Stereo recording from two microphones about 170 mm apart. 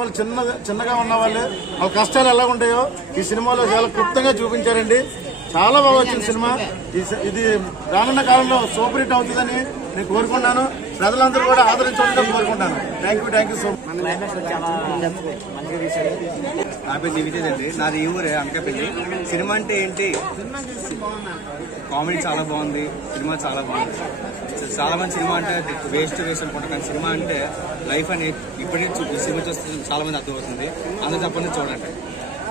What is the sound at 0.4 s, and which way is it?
A man's voice, 25° left (ahead or behind).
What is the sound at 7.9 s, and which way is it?
A man's voice, 25° left (ahead or behind).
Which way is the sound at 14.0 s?
15° left (ahead or behind).